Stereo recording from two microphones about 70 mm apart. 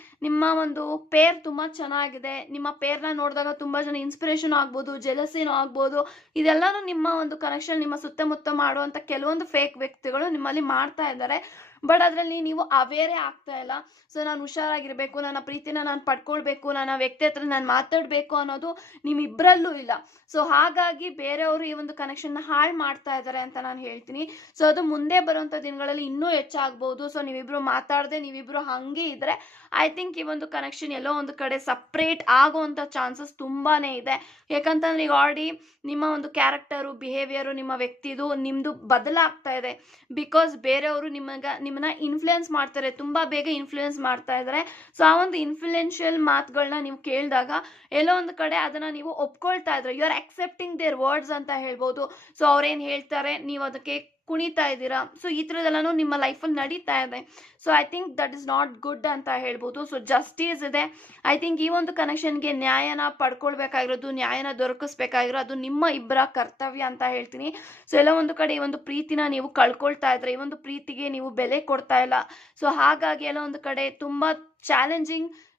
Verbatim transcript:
ನಿಮ್ಮ ಒಂದು ಪೇರ್ ತುಂಬ ಚೆನ್ನಾಗಿದೆ. ನಿಮ್ಮ ಪೇರ್ನ ನೋಡಿದಾಗ ತುಂಬ ಜನ ಇನ್ಸ್ಪಿರೇಷನ್ ಆಗ್ಬೋದು, ಜೆಲಸಿನೂ ಆಗ್ಬೋದು. ಇದೆಲ್ಲನೂ ನಿಮ್ಮ ಒಂದು ಕನೆಕ್ಷನ್, ನಿಮ್ಮ ಸುತ್ತಮುತ್ತ ಮಾಡುವಂಥ ಕೆಲವೊಂದು ಫೇಕ್ ವ್ಯಕ್ತಿಗಳು ನಿಮ್ಮಲ್ಲಿ ಮಾಡ್ತಾ ಇದ್ದಾರೆ. ಬಟ್ ಅದರಲ್ಲಿ ನೀವು ಅವೇರೇ ಆಗ್ತಾ ಇಲ್ಲ. ಸೊ ನಾನು ಹುಷಾರಾಗಿರ್ಬೇಕು, ನನ್ನ ಪ್ರೀತಿನ ನಾನು ಪಡ್ಕೊಳ್ಬೇಕು, ನನ್ನ ವ್ಯಕ್ತಿ ಹತ್ರ ನಾನು ಮಾತಾಡಬೇಕು ಅನ್ನೋದು ನಿಮ್ಮಿಬ್ಬರಲ್ಲೂ ಇಲ್ಲ. ಸೊ ಹಾಗಾಗಿ ಬೇರೆಯವರು ಈ ಒಂದು ಕನೆಕ್ಷನ್ನ ಹಾಳು ಮಾಡ್ತಾ ಇದ್ದಾರೆ ಅಂತ ನಾನು ಹೇಳ್ತೀನಿ. ಸೊ ಅದು ಮುಂದೆ ಬರುವಂಥ ದಿನಗಳಲ್ಲಿ ಇನ್ನೂ ಹೆಚ್ಚಾಗ್ಬೋದು. ಸೊ ನೀವಿಬ್ರು ಮಾತಾಡದೆ ನೀವಿಬ್ರು ಹಂಗೆ ಇದ್ರೆ ಐ ಥಿಂಕ್ ಈ ಒಂದು ಕನೆಕ್ಷನ್ ಎಲ್ಲೋ ಒಂದು ಕಡೆ ಸಪ್ರೇಟ್ ಆಗುವಂಥ ಚಾನ್ಸಸ್ ತುಂಬಾನೇ ಇದೆ. ಯಾಕಂತಂದ್ರೆ ಈಗ ಆಲ್ರೆಡಿ ನಿಮ್ಮ ಒಂದು ಕ್ಯಾರೆಕ್ಟರು, ಬಿಹೇವಿಯರು, ನಿಮ್ಮ ವ್ಯಕ್ತಿದು ನಿಮ್ಮದು ಬದಲಾಗ್ತಾ ಇದೆ. ಬಿಕಾಸ್ ಬೇರೆಯವರು ನಿಮಗ ನಿಮ್ಮನ್ನ ಇನ್ಫ್ಲುಯೆನ್ಸ್ ಮಾಡ್ತಾರೆ, ತುಂಬ ಬೇಗ ಇನ್ಫ್ಲುಯೆನ್ಸ್ ಮಾಡ್ತಾ ಇದ್ದಾರೆ. ಸೊ ಆ ಒಂದು ಇನ್ಫ್ಲುಯೆನ್ಷಿಯಲ್ ಮಾತುಗಳನ್ನ ನೀವು ಕೇಳಿದಾಗ ಎಲ್ಲೋ ಒಂದು ಕಡೆ ಅದನ್ನ ನೀವು ಒಪ್ಕೊಳ್ತಾ ಇದ್ರೆ, you are accepting there words ಅಂತ ಹೇಳ್ಬೋದು. ಸೊ ಅವ್ರೇನು ಹೇಳ್ತಾರೆ ನೀವು ಅದಕ್ಕೆ ಕುಣಿತಾ ಇದ್ದೀರಾ. ಸೊ ಈ ಥರದೆಲ್ಲನೂ ನಿಮ್ಮ ಲೈಫಲ್ಲಿ ನಡೀತಾ ಇದೆ. So I think that is not good ಅಂತ ಹೇಳ್ಬೋದು. ಸೊ ಜಸ್ಟಿಸ್ ಇದೆ. ಐ ಥಿಂಕ್ ಈ ಒಂದು ಕನೆಕ್ಷನ್ಗೆ ನ್ಯಾಯನ ಪಡ್ಕೊಳ್ಬೇಕಾಗಿರೋದು, ನ್ಯಾಯನ ದೊರಕಿಸ್ಬೇಕಾಗಿರೋ ಅದು ನಿಮ್ಮ ಇಬ್ಬರ ಕರ್ತವ್ಯ ಅಂತ ಹೇಳ್ತೀನಿ. ಸೊ ಎಲ್ಲ ಒಂದು ಕಡೆ ಈ ಒಂದು ಪ್ರೀತಿನ ನೀವು ಕಳ್ಕೊಳ್ತಾ ಇದ್ರೆ, ಈ ಒಂದು ಪ್ರೀತಿಗೆ ನೀವು ಬೆಲೆ ಕೊಡ್ತಾ ಇಲ್ಲ. ಸೊ ಹಾಗಾಗಿ ಎಲ್ಲ ಒಂದು ಕಡೆ ತುಂಬ ಚಾಲೆಂಜಿಂಗ್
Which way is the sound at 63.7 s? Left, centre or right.
Centre.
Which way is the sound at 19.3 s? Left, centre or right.
Left.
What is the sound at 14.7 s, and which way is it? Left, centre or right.
Speech, left.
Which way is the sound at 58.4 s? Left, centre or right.
Left.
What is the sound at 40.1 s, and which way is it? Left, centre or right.
A woman's voice, centre.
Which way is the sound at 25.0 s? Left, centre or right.
Left.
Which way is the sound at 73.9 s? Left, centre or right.
Left.